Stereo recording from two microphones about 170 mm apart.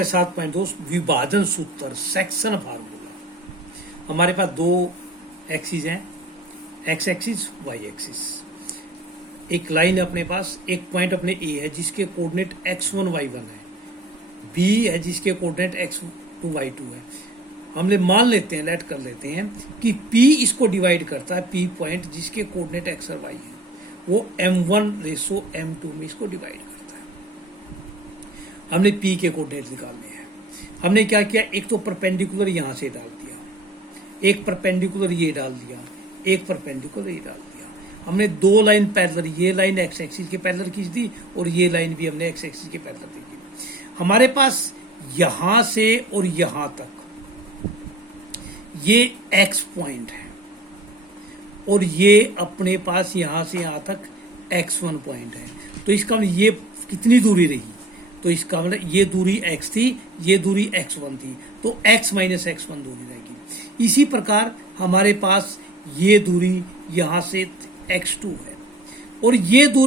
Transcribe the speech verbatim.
सात पॉइंट दो विभाजन सूत्र सेक्शन फार्मूला। हमारे पास दो एक्सिस हैं, एक्स एक्सिस वाई एक्सिस। एक लाइन अपने पास, एक पॉइंट अपने ए है जिसके coordinate x one Y one है, बी है जिसके coordinate x to Y to है। हमने मान लेते हैं, लेट कर लेते हैं कि P इसको डिवाइड करता है, P पॉइंट जिसके कोऑर्डिनेट एक्स और वाई है, वो M one Resso M to में इसको डिवाइड करता है। हमने P के कोऑर्डिनेट निकालने हैं। हमने क्या किया, एक तो परपेंडिकुलर यहां से डाल दिया, एक परपेंडिकुलर ये डाल दिया, एक परपेंडिकुलर ये डाल दिया। हमने दो लाइन पैरेलल, ये लाइन एक्स एक्सिस के पैरेलल खींच दी और ये लाइन भी हमने एक्स एक्सिस के पैरेलल दी। हमारे पास यहां से और यहां तक ये एक्स पॉइंट है और ये अपने पास यहां से यहां तक एक्स वन पॉइंट है। तो इसका मतलब ये कितनी दूरी रही, तो इसका मतलब ये दूरी x थी, ये दूरी एक्स वन थी, तो x माइनस एक्स वन दूरी रहेगी। इसी प्रकार हमारे पास ये दूरी यहां से एक्स टू है और ये दूरी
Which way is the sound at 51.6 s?
65° right (ahead or behind).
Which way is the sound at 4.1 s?
60° right (ahead or behind).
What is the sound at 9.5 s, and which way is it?
Speech, 60° right (ahead or behind).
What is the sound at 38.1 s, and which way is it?
A man's voice, 60° right (ahead or behind).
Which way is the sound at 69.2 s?
65° right (ahead or behind).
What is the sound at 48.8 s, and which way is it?
Speech, 65° right (ahead or behind).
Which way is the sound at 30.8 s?
60° right (ahead or behind).